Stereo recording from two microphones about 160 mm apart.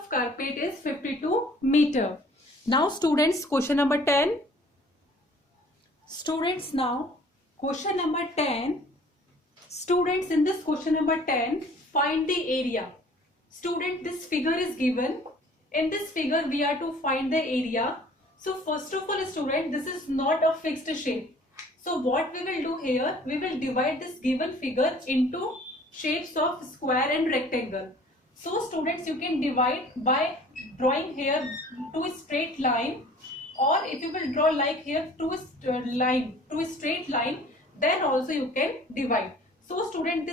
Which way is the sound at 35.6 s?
50° left (ahead or behind).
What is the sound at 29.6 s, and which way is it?
A woman's voice, 50° left (ahead or behind).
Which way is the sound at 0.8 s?
55° left (ahead or behind).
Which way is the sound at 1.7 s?
50° left (ahead or behind).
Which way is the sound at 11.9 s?
55° left (ahead or behind).